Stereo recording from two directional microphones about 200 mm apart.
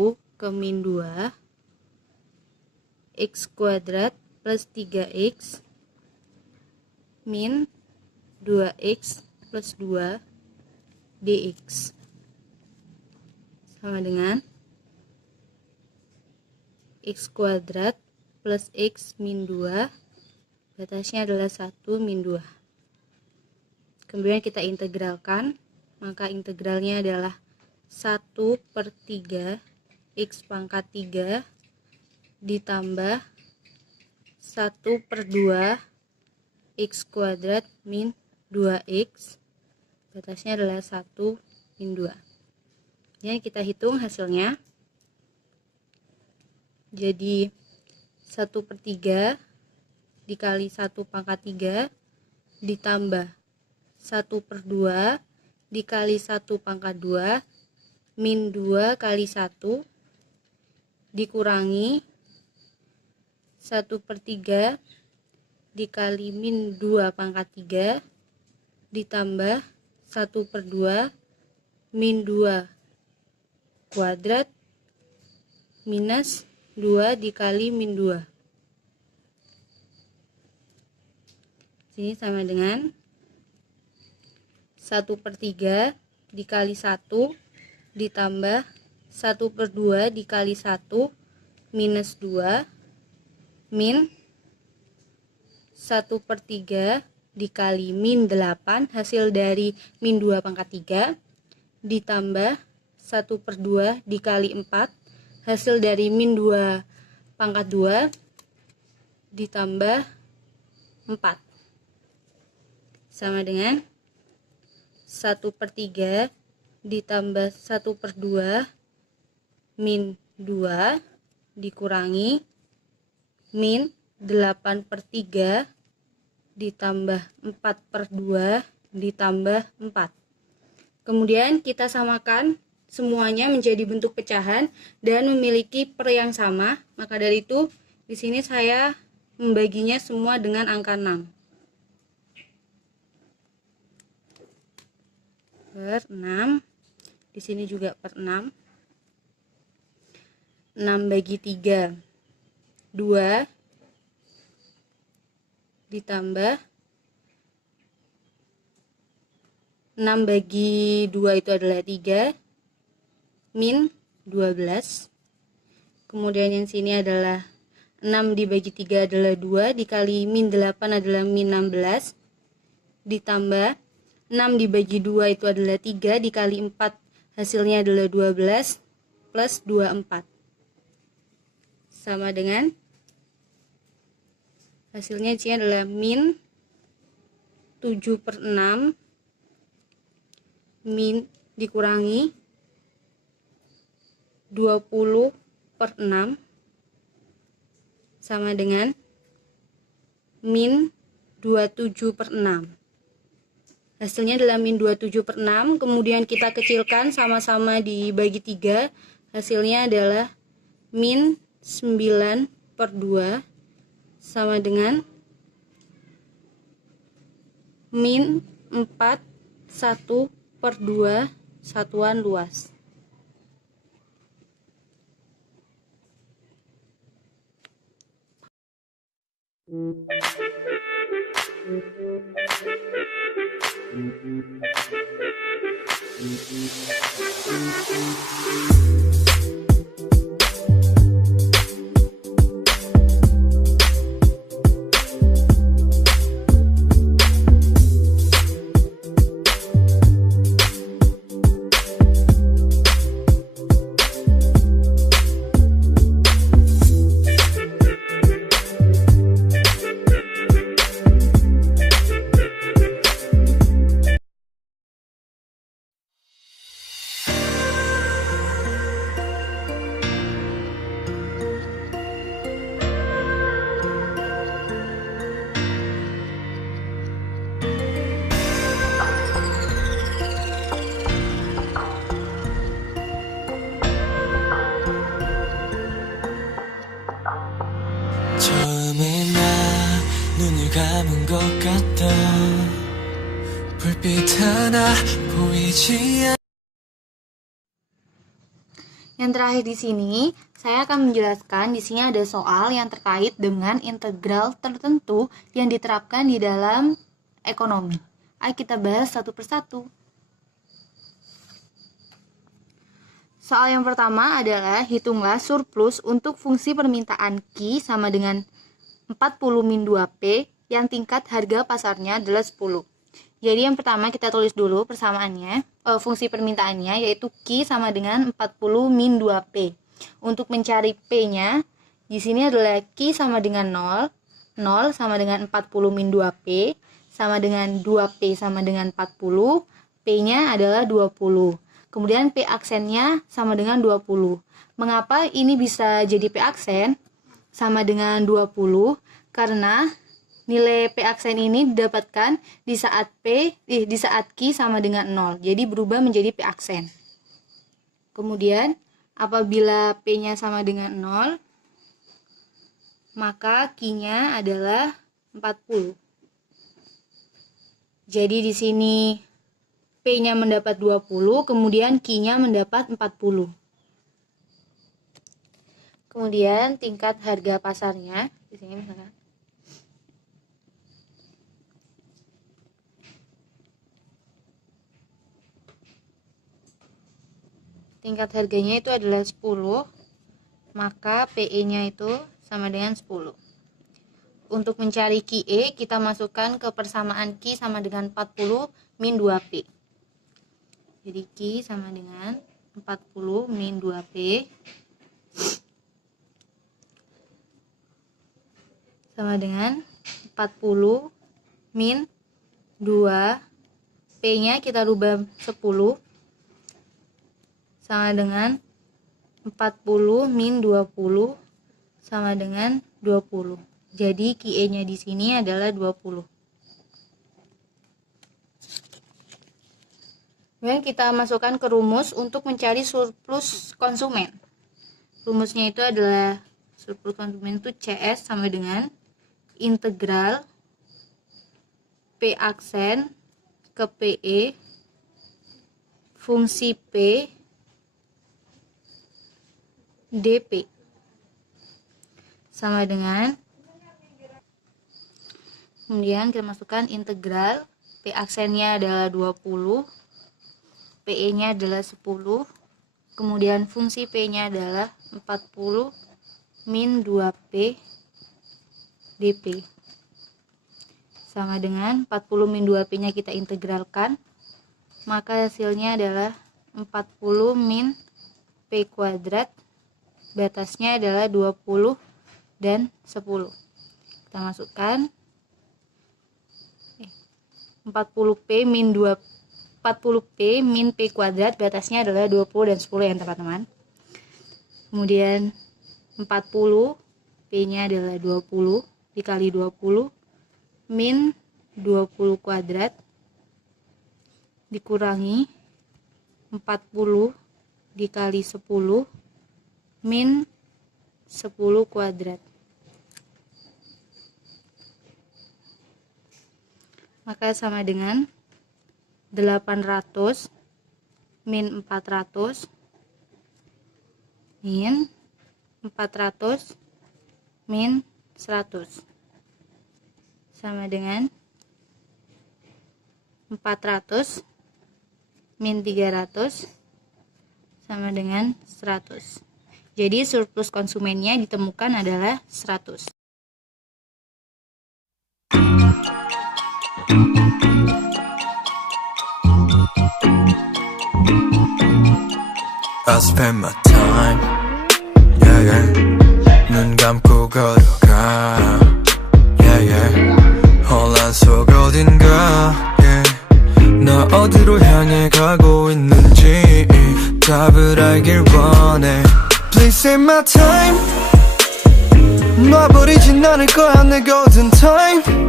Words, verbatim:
ke min dua, X kuadrat plus tiga X min dua X plus dua dx sama dengan X kuadrat plus X min dua, batasnya adalah satu min dua. Kemudian kita integralkan, maka integralnya adalah satu per tiga X pangkat tiga ditambah satu per dua X kuadrat min dua X, batasnya adalah satu min dua. Ya, kita hitung hasilnya. Jadi satu per tiga dikali satu pangkat tiga ditambah satu per dua dikali satu pangkat dua min dua kali satu dikurangi satu per tiga dikali min dua pangkat tiga ditambah satu per dua min dua kuadrat minus dua dikali min dua. Sini sama dengan satu per tiga dikali satu ditambah satu per dua dikali satu minus dua min satu per tiga dikali min delapan, hasil dari min dua pangkat tiga ditambah satu per dua dikali empat, hasil dari min dua pangkat dua ditambah empat sama dengan satu per tiga ditambah satu per dua min dua dikurangi min delapan per tiga ditambah empat per dua ditambah empat. Kemudian kita samakan semuanya menjadi bentuk pecahan dan memiliki per yang sama, maka dari itu di sini saya membaginya semua dengan angka enam. Per enam. Di sini juga per enam. enam bagi tiga dua ditambah enam bagi dua itu adalah tiga min dua belas. Kemudian yang sini adalah enam dibagi tiga adalah dua, dikali min delapan adalah min enam belas, ditambah enam dibagi dua itu adalah tiga, dikali empat hasilnya adalah dua belas, plus dua puluh empat sama dengan hasilnya di sini adalah min tujuh per enam min dikurangi dua puluh per enam sama dengan min dua puluh tujuh per enam. Hasilnya adalah min dua puluh tujuh per enam, kemudian kita kecilkan sama-sama dibagi tiga, hasilnya adalah min sembilan per dua sama dengan min empat satu per dua satuan luas. 감은 것 같아 불빛 하나 보이지 않아 Yang terakhir di sini, saya akan menjelaskan di sini ada soal yang terkait dengan integral tertentu yang diterapkan di dalam ekonomi. Ayo kita bahas satu persatu. Soal yang pertama adalah hitunglah surplus untuk fungsi permintaan Q sama dengan empat puluh min dua P yang tingkat harga pasarnya adalah sepuluh. Jadi yang pertama kita tulis dulu persamaannya, e, fungsi permintaannya yaitu Q sama dengan empat puluh min dua P. Untuk mencari P-nya, di sini adalah Q sama dengan nol, nol sama dengan empat puluh min dua P, sama dengan dua P sama dengan empat puluh, P-nya adalah dua puluh. Kemudian P aksennya sama dengan dua puluh. Mengapa ini bisa jadi P aksen sama dengan dua puluh? Karena nilai P aksen ini didapatkan di saat P eh, di saat Q sama dengan nol. Jadi berubah menjadi P aksen. Kemudian apabila P-nya sama dengan nol, maka Q-nya adalah empat puluh. Jadi di sini P-nya mendapat dua puluh, kemudian Q-nya mendapat empat puluh. Kemudian tingkat harga pasarnya di sini misalkan tingkat harganya itu adalah sepuluh, maka P E-nya itu sama dengan sepuluh. Untuk mencari Q E, kita masukkan ke persamaan Q sama dengan empat puluh min dua P. Jadi Q sama dengan empat puluh min dua P sama dengan empat puluh min dua P-nya kita rubah sepuluh sama dengan empat puluh min dua puluh sama dengan dua puluh. Jadi Q E-nya di sini adalah dua puluh. Kemudian kita masukkan ke rumus untuk mencari surplus konsumen. Rumusnya itu adalah surplus konsumen itu C S sama dengan integral P aksen ke P E fungsi P D P sama dengan, kemudian kita masukkan integral P aksennya adalah dua puluh, P E-nya adalah sepuluh, kemudian fungsi P-nya adalah empat puluh min dua P D P sama dengan empat puluh min dua P-nya kita integralkan, maka hasilnya adalah empat puluh min P kuadrat, batasnya adalah dua puluh dan sepuluh. Kita masukkan empat puluh P min dua empat puluh P min P kuadrat, batasnya adalah dua puluh dan sepuluh ya teman-teman. Kemudian empat puluh P-nya adalah dua puluh dikali dua puluh min dua puluh kuadrat dikurangi empat puluh dikali sepuluh min sepuluh kuadrat. Maka sama dengan delapan ratus min empat ratus min empat ratus min seratus sama dengan empat ratus min tiga ratus sama dengan seratus. Jadi surplus konsumennya ditemukan adalah seratus. I spend my time, yeah yeah. 눈 감고 걸어가, yeah yeah. 혼란 속 어딘가, yeah. 나 어디로 향해 가고 있는지 답을 알길 원해. Please save my time. 놔버리진 않을 거야 내 golden time.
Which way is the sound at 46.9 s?
40° right (ahead or behind).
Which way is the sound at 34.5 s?
40° right (ahead or behind).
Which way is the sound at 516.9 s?
35° right (ahead or behind).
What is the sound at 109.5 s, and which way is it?
A woman's voice, 35° right (ahead or behind).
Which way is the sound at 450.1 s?
45° right (ahead or behind).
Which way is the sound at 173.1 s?
40° right (ahead or behind).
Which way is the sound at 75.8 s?
35° right (ahead or behind).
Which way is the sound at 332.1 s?
10° right (ahead or behind).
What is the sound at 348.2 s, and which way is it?
Speech, 40° right (ahead or behind).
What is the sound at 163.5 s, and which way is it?
Speech, 40° right (ahead or behind).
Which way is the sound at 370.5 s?
35° right (ahead or behind).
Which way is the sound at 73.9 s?
40° right (ahead or behind).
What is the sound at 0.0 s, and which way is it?
A woman's voice, 40° right (ahead or behind).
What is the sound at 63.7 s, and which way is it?
A woman's voice, 40° right (ahead or behind).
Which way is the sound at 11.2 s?
45° right (ahead or behind).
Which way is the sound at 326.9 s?
10° right (ahead or behind).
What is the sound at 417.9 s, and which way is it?
Speech, 45° right (ahead or behind).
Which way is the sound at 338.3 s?
40° right (ahead or behind).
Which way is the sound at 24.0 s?
40° right (ahead or behind).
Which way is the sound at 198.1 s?
40° right (ahead or behind).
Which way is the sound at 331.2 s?
35° right (ahead or behind).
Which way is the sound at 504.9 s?
40° right (ahead or behind).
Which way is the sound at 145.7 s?
45° right (ahead or behind).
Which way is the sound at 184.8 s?
40° right (ahead or behind).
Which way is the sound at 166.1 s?
40° right (ahead or behind).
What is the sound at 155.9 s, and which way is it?
Speech, 40° right (ahead or behind).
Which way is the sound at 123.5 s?
35° right (ahead or behind).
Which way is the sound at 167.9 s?
40° right (ahead or behind).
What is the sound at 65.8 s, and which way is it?
A woman's voice, 35° right (ahead or behind).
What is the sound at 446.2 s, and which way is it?
A woman's voice, 45° right (ahead or behind).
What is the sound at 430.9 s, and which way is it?
Speech, 40° right (ahead or behind).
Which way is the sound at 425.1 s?
45° right (ahead or behind).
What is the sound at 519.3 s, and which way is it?
Speech, 40° right (ahead or behind).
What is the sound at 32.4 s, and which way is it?
A woman's voice, 40° right (ahead or behind).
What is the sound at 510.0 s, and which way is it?
A woman's voice, 40° right (ahead or behind).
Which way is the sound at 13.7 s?
40° right (ahead or behind).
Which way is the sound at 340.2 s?
40° right (ahead or behind).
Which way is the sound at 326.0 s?
25° right (ahead or behind).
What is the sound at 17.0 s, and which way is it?
A woman's voice, 45° right (ahead or behind).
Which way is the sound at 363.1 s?
40° right (ahead or behind).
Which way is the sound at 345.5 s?
40° right (ahead or behind).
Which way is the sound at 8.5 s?
45° right (ahead or behind).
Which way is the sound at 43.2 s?
40° right (ahead or behind).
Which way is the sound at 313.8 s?
15° right (ahead or behind).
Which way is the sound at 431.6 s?
40° right (ahead or behind).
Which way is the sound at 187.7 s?
40° right (ahead or behind).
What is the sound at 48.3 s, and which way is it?
A woman's voice, 40° right (ahead or behind).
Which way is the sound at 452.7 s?
50° right (ahead or behind).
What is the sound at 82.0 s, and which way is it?
Speech, 40° right (ahead or behind).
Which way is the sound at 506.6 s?
40° right (ahead or behind).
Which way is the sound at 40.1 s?
40° right (ahead or behind).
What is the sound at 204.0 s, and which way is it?
A woman's voice, 40° right (ahead or behind).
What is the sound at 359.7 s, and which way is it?
Speech, 45° right (ahead or behind).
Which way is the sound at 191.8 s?
40° right (ahead or behind).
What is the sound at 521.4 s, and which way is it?
A woman's voice, 45° right (ahead or behind).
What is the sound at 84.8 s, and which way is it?
A woman's voice, 40° right (ahead or behind).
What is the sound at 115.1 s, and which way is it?
A woman's voice, 40° right (ahead or behind).